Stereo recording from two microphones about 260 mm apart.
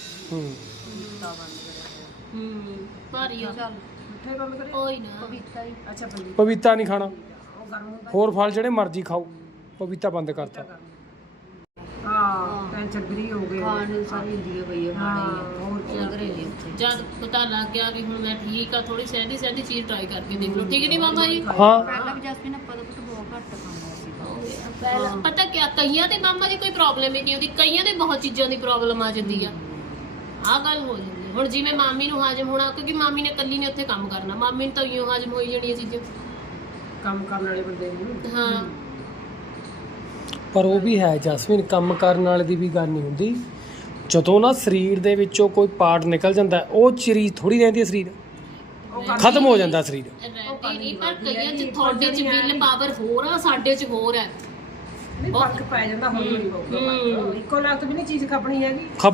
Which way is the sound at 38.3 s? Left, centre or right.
Centre.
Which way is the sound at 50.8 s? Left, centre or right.
Centre.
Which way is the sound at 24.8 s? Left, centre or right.
Centre.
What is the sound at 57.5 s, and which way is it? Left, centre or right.
A woman's voice, centre.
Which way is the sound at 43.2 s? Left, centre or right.
Centre.